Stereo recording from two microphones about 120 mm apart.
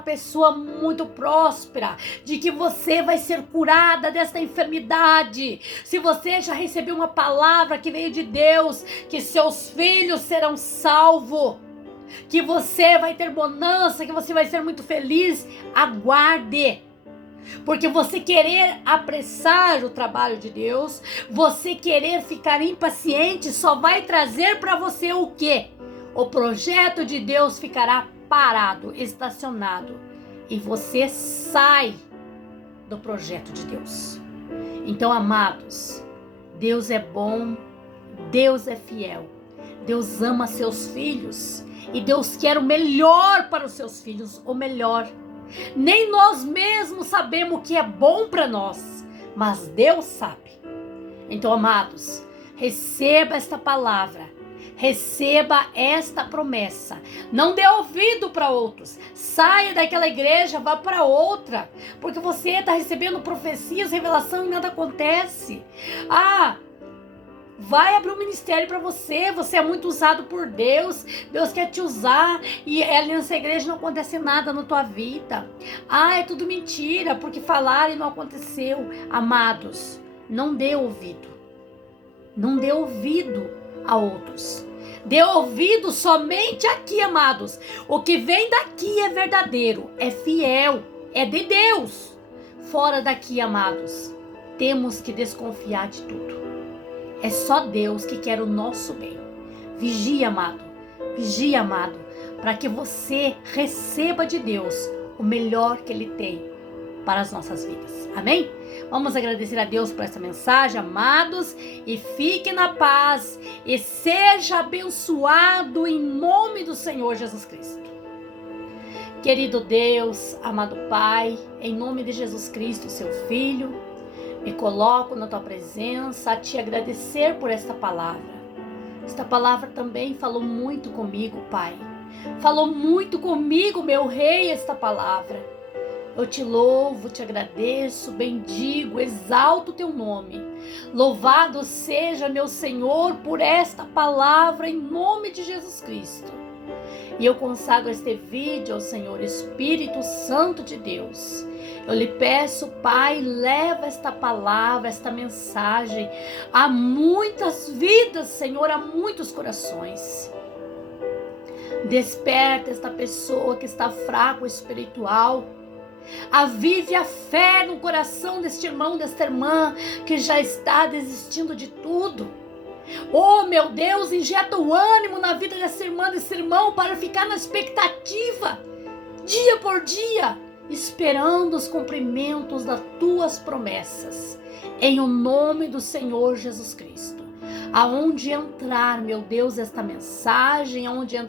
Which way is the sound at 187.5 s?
35° right (ahead or behind).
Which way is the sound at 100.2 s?
30° right (ahead or behind).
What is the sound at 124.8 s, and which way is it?
Music, 30° right (ahead or behind).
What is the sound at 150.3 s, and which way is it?
Speech, 30° right (ahead or behind).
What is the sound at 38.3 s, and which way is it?
A woman's voice, 25° right (ahead or behind).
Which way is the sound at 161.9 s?
35° right (ahead or behind).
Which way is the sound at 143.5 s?
25° right (ahead or behind).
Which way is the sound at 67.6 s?
25° right (ahead or behind).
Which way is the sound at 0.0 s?
30° right (ahead or behind).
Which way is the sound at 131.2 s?
30° right (ahead or behind).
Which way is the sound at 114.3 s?
35° right (ahead or behind).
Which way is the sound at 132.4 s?
35° right (ahead or behind).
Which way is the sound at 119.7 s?
30° right (ahead or behind).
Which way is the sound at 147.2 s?
30° right (ahead or behind).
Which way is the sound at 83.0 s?
35° right (ahead or behind).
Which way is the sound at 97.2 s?
35° right (ahead or behind).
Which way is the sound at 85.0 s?
35° right (ahead or behind).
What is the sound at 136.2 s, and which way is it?
Music, 40° right (ahead or behind).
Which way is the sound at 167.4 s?
35° right (ahead or behind).